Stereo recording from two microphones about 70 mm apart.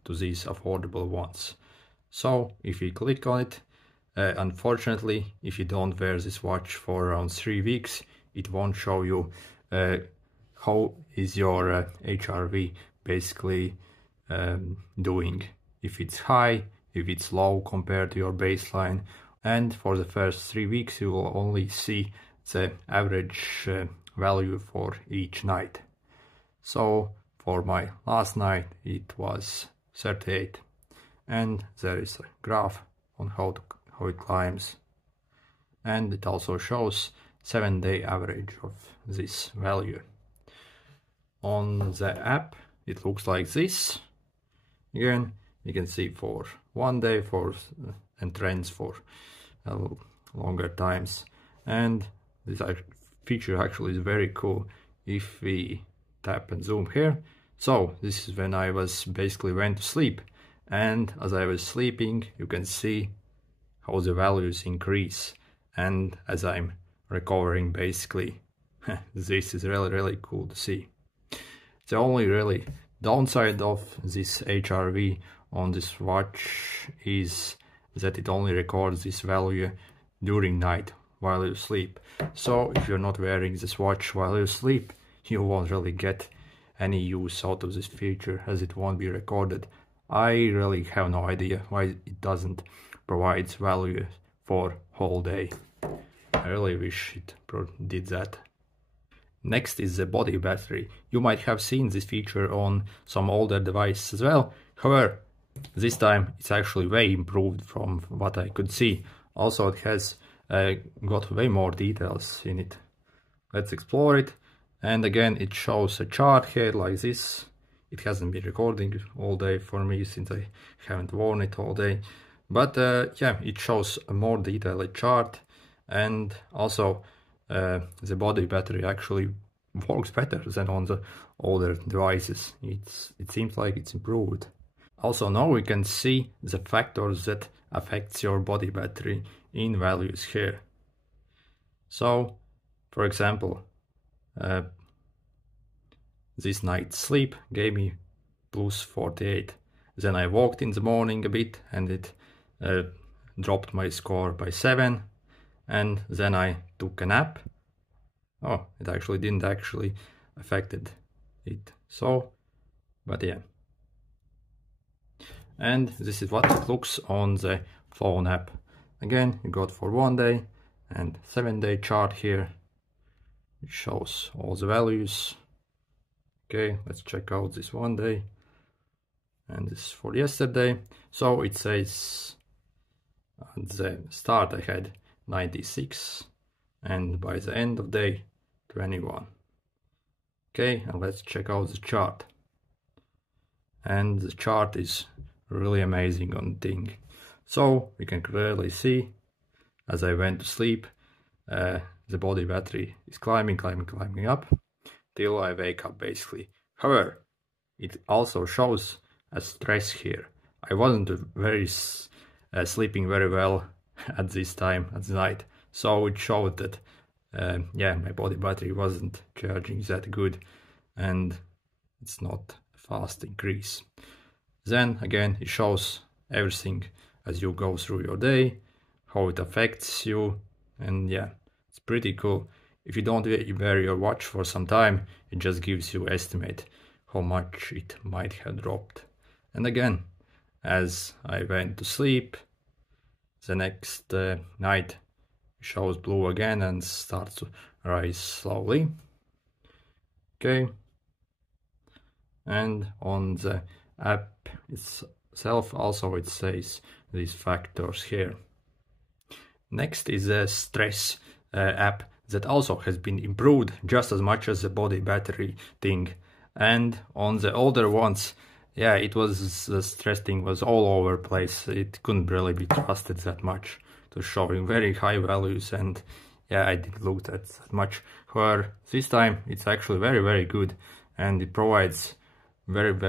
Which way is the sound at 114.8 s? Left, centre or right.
Centre.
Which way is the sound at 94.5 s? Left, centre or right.
Right.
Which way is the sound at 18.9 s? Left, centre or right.
Right.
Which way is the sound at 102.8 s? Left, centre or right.
Centre.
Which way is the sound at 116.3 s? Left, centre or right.
Right.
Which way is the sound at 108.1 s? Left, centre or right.
Right.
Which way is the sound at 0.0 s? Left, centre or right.
Centre.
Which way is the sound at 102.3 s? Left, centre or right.
Right.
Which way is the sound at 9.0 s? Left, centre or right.
Right.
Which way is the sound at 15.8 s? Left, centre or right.
Right.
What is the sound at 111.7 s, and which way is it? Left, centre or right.
Speech, right.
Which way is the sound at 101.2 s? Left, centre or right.
Centre.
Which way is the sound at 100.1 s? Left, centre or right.
Centre.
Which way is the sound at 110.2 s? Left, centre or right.
Centre.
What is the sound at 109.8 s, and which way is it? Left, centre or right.
Speech, right.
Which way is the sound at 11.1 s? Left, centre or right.
Centre.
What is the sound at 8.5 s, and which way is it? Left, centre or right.
Speech, centre.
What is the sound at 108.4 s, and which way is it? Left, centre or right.
Speech, centre.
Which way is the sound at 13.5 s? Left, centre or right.
Right.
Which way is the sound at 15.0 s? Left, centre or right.
Centre.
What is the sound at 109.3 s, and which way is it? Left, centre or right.
Speech, right.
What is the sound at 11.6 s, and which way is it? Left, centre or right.
Speech, right.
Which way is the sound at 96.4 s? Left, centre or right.
Centre.